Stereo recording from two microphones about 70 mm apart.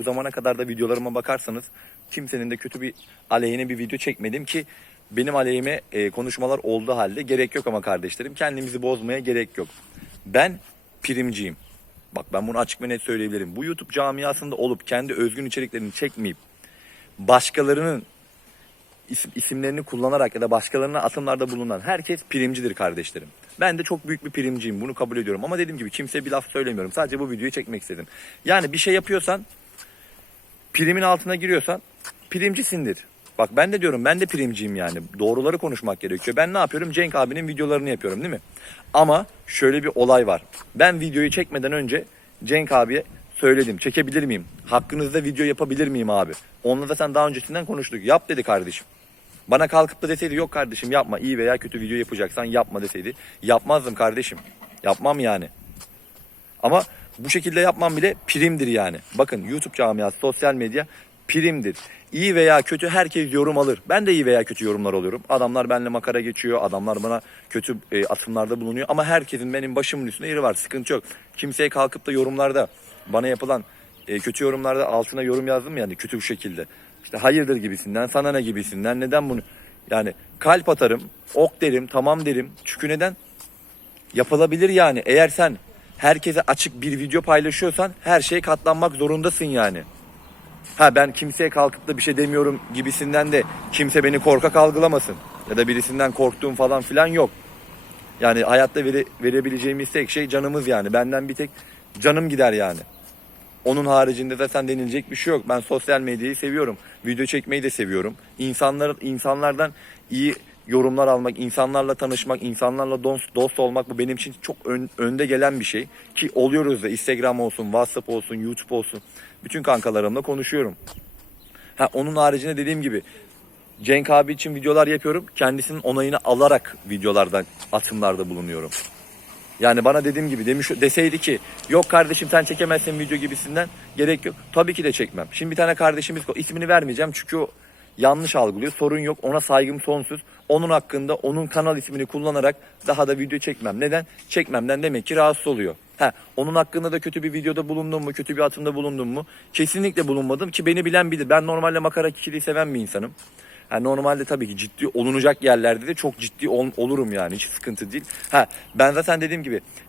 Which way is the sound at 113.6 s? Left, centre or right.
Right.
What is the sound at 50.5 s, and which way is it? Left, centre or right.
A man's voice, right.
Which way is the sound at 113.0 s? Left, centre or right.
Right.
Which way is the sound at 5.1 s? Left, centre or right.
Centre.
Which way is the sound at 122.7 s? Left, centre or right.
Centre.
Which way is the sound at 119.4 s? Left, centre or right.
Centre.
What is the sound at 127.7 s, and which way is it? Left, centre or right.
Speech, right.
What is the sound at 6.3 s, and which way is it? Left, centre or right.
Speech, centre.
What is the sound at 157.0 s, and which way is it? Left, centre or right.
Speech, centre.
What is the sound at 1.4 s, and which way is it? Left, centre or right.
A man's voice, right.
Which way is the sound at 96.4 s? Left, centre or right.
Centre.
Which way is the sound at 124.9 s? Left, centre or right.
Right.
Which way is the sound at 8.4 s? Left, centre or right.
Centre.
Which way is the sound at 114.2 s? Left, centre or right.
Centre.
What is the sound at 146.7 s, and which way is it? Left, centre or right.
Speech, right.